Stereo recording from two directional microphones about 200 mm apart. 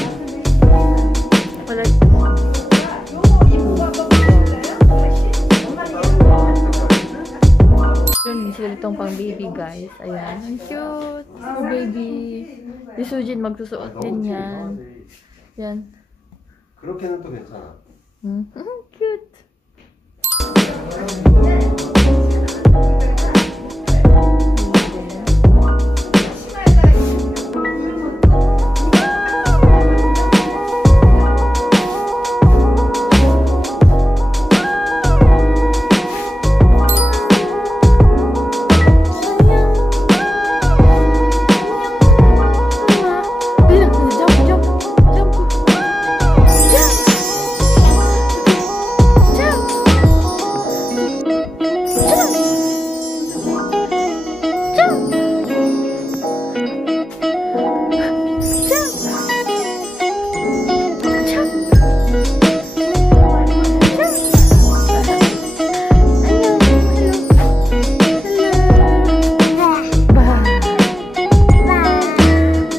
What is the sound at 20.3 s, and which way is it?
Music, centre (ahead or behind).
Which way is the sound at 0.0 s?
Centre (ahead or behind).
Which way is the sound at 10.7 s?
15° left (ahead or behind).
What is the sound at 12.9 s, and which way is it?
Speech, 5° left (ahead or behind).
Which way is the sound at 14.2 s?
10° right (ahead or behind).